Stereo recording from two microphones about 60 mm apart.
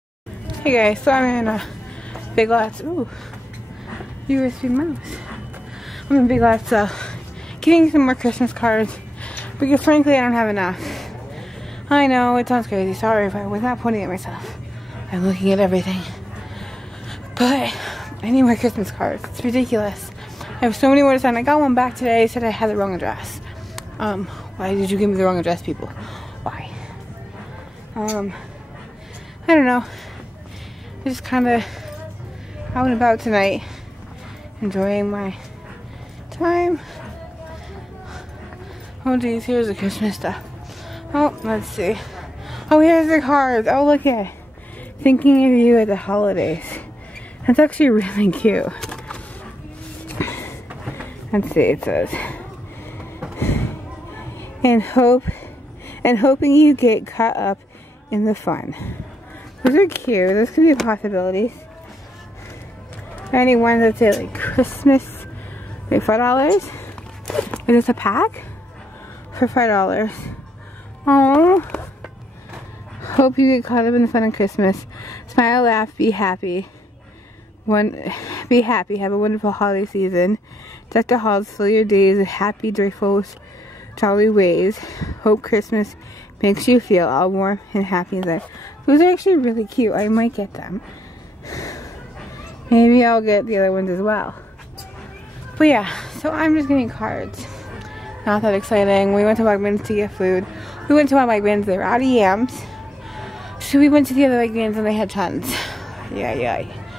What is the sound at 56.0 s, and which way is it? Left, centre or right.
Speech, left.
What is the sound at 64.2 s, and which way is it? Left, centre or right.
Music, left.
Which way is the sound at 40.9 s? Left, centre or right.
Centre.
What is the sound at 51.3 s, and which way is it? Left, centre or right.
Speech, left.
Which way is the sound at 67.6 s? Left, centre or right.
Left.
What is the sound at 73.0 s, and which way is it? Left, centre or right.
Speech, left.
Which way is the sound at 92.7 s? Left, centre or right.
Left.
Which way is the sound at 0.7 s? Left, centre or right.
Centre.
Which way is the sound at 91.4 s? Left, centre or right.
Left.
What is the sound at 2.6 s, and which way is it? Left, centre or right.
Speech, left.